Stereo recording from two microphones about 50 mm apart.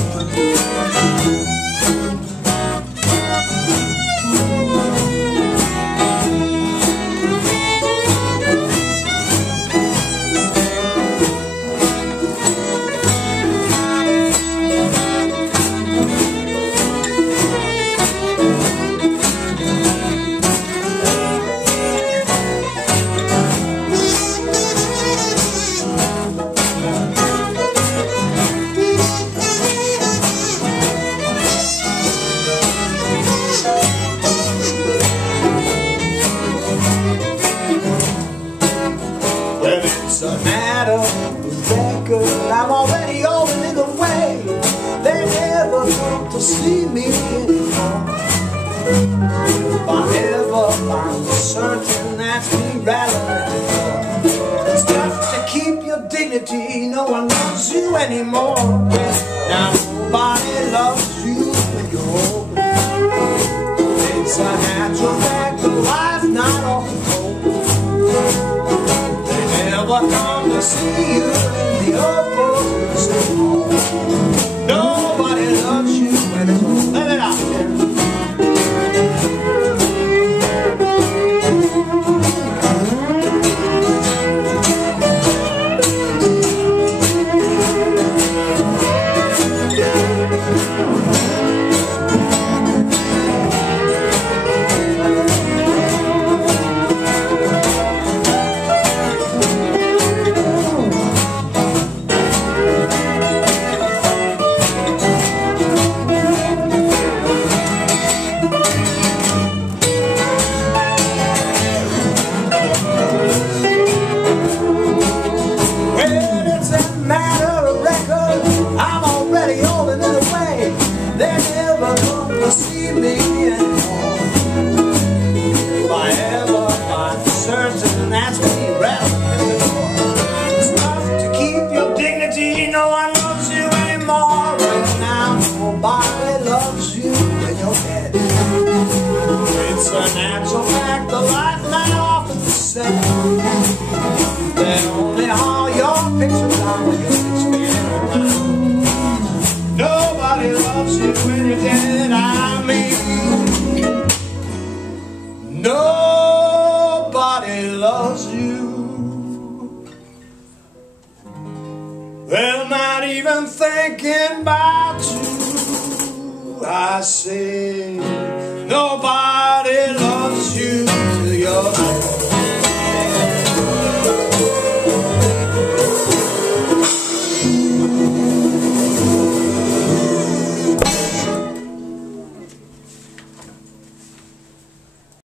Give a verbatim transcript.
It's a matter of record, I'm already over in the way. They never come to see me anymore. If I ever find certain that's me rattling, it's tough to keep your dignity. No one loves you anymore. Now nobody loves you when you're old. It's a natural fact of life, not all told. Come to see you in the opposite home. Nobody loves you when it's all. Let it out there. They never come to see me anymore. If I ever find certain that's me rattling in the door, it's tough to keep your dignity. No one loves you anymore. Right now, nobody loves you when you're dead. It's a natural fact of life, not often said. They only haul your picture down when you're spinning around. Nobody loves you when you're dead, I mean. Nobody loves you. They're not even thinking about you. I say, nobody loves you till you're dead.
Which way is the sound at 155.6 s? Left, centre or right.
Centre.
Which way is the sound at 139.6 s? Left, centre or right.
Centre.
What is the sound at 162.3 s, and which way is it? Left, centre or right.
Male singing, centre.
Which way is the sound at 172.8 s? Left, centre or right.
Centre.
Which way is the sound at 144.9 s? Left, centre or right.
Centre.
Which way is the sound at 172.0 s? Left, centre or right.
Left.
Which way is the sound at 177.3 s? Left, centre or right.
Centre.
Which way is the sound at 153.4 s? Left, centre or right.
Left.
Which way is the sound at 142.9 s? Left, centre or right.
Left.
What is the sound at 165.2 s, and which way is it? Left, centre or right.
Music, left.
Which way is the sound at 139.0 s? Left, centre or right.
Left.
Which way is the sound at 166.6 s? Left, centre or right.
Centre.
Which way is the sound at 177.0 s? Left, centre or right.
Centre.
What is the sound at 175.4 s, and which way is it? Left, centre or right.
Music, left.